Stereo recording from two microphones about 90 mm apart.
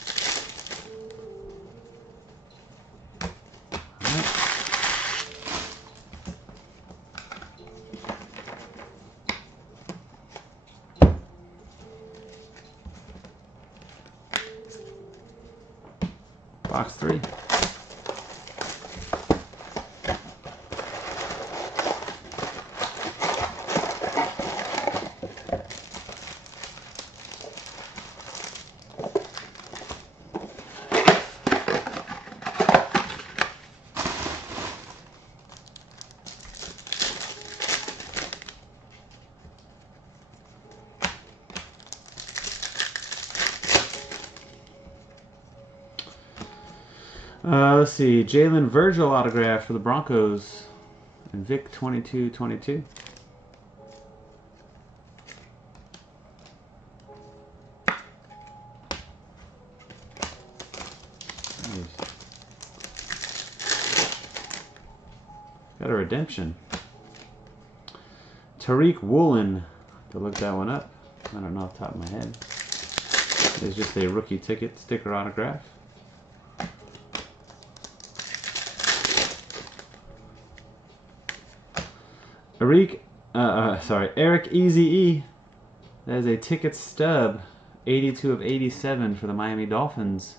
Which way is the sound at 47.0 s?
20° left (ahead or behind).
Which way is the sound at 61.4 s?
35° left (ahead or behind).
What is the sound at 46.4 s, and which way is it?
Music, 35° left (ahead or behind).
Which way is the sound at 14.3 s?
30° left (ahead or behind).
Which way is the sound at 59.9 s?
35° left (ahead or behind).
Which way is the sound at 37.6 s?
30° left (ahead or behind).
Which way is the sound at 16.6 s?
50° left (ahead or behind).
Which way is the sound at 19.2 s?
35° left (ahead or behind).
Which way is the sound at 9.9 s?
30° left (ahead or behind).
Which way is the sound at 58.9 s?
50° left (ahead or behind).